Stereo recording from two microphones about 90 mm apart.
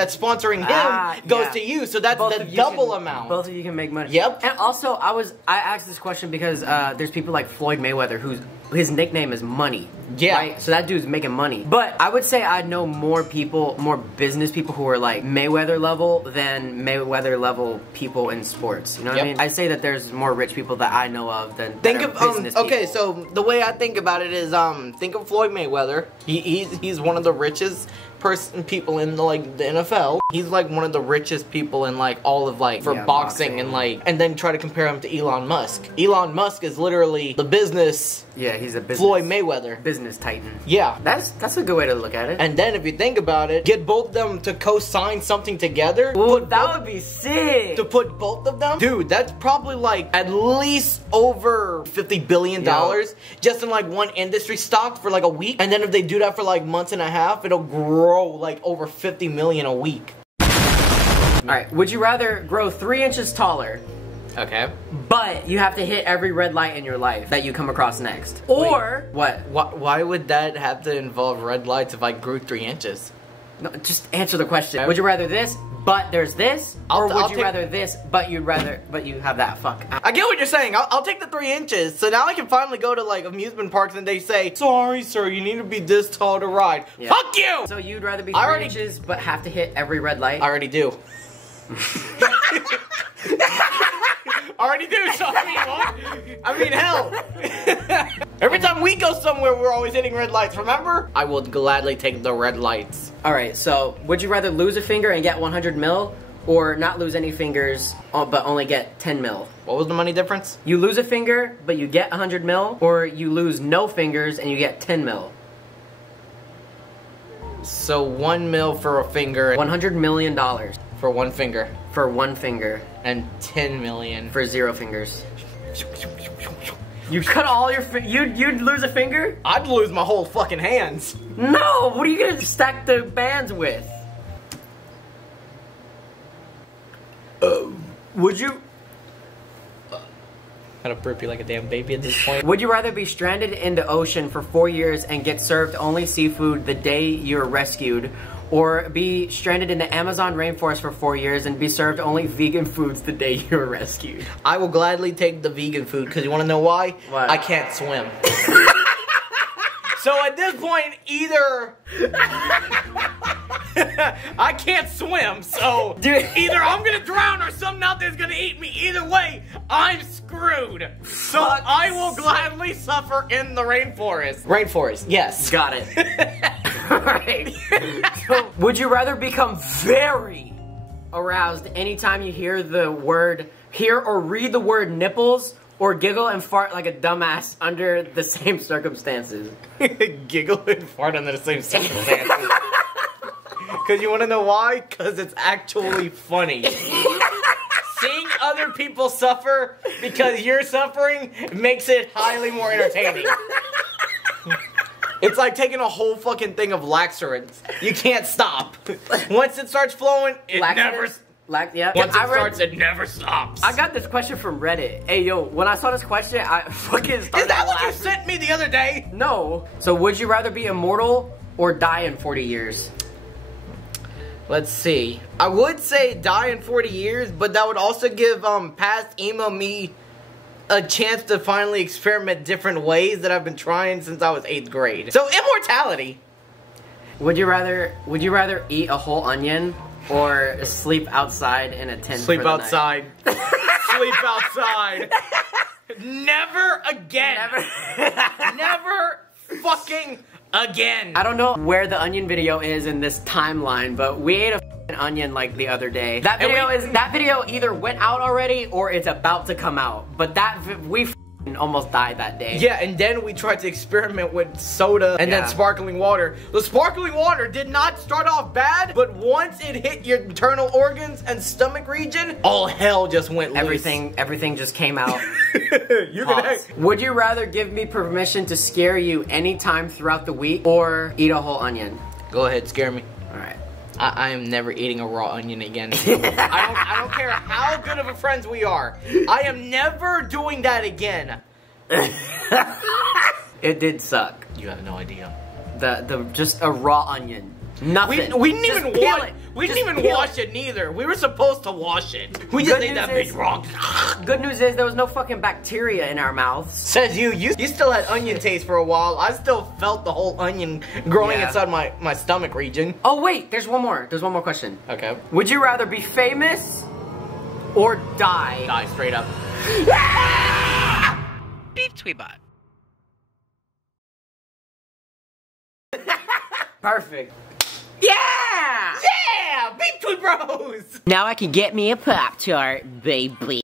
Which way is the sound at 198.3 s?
25° left (ahead or behind).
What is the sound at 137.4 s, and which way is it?
Burping, 25° left (ahead or behind).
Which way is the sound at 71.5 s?
10° right (ahead or behind).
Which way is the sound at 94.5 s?
5° right (ahead or behind).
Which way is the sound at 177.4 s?
10° right (ahead or behind).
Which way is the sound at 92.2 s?
25° left (ahead or behind).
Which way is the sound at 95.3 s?
15° left (ahead or behind).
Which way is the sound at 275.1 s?
10° right (ahead or behind).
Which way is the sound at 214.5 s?
20° left (ahead or behind).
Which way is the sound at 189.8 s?
10° right (ahead or behind).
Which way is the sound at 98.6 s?
10° right (ahead or behind).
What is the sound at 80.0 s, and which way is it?
A woman's voice, 5° right (ahead or behind).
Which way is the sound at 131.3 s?
20° left (ahead or behind).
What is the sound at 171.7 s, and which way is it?
Speech, centre (ahead or behind).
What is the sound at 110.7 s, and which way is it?
Speech, 20° left (ahead or behind).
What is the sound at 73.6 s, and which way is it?
A man's voice, 20° left (ahead or behind).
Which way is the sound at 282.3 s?
10° right (ahead or behind).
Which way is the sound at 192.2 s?
20° left (ahead or behind).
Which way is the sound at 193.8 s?
10° right (ahead or behind).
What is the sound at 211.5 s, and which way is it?
Speech, 20° left (ahead or behind).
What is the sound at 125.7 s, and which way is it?
Speech, 10° right (ahead or behind).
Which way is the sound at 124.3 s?
20° left (ahead or behind).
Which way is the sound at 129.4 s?
Centre (ahead or behind).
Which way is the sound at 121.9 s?
20° left (ahead or behind).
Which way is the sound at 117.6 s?
10° right (ahead or behind).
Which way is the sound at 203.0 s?
20° left (ahead or behind).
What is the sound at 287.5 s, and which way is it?
Speech, 5° right (ahead or behind).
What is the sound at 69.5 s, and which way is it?
Speech, 15° right (ahead or behind).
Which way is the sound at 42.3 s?
5° right (ahead or behind).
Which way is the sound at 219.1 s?
20° left (ahead or behind).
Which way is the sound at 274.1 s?
20° left (ahead or behind).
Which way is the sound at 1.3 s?
5° right (ahead or behind).